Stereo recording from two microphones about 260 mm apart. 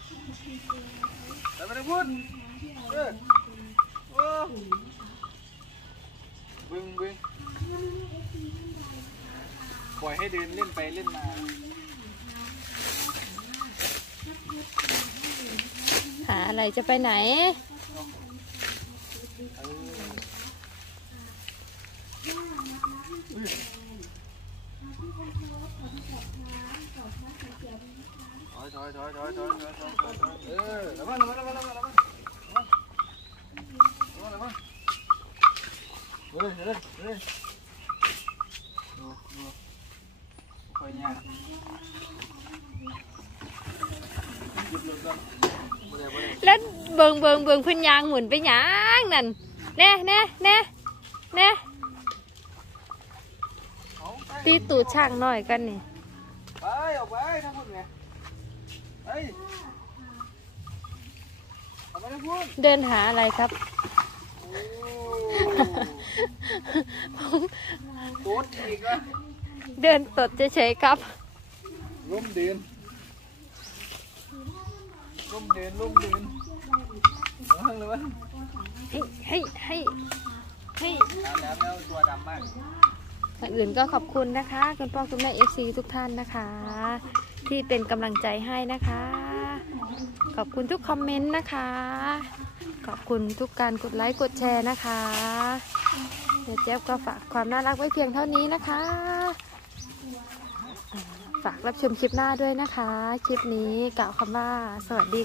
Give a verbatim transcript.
ไปไปพูดเออโอ้บึ้งบึ้งปล่อยให้เดินเล่นไปเล่นมาหาอะไรจะไปไหนถอยถอยถอยถอยถอยถอยถอยถอยเออระวังระวังระวังระวังระวังระวังระวังเฮ้ยเฮ้ยเฮ้ยดูดูคอยยากแล้วเบิ่งเบิ่งเบิ่งเพิ่นยางหมุนไปยางนั่นแน่แน่แน่แน่ตีตูดช่างหน่อยกันนี่ไปออกไปทั้งหมดไงเดินหาอะไรครับเดินตดเฉยๆครับร่มเดินร่มเดินร่มเดินระวังระวังให้ให้ให้แล้วแล้วตัวดำมากอื่นก็ขอบคุณนะคะคุณพ่อคุณแม่เอฟซีทุกท่านนะคะที่เป็นกำลังใจให้นะคะขอบคุณทุกคอมเมนต์นะคะขอบคุณทุกการกดไลค์กดแชร์นะคะเดี๋ยวเจ๊ก็ฝากความน่ารักไว้เพียงเท่านี้นะคะฝากรับชมคลิปหน้าด้วยนะคะคลิปนี้กล่าวคำว่าสวัสดี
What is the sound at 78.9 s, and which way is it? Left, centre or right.
A woman's voice, centre.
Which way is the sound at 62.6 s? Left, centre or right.
Centre.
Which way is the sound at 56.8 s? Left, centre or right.
Centre.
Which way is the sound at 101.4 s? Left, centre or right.
Centre.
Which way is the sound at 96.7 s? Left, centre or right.
Centre.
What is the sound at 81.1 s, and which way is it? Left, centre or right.
Speech, left.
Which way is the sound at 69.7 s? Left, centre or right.
Centre.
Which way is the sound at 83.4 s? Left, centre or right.
Centre.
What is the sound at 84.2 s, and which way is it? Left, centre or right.
Speech, centre.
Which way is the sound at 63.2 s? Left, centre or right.
Centre.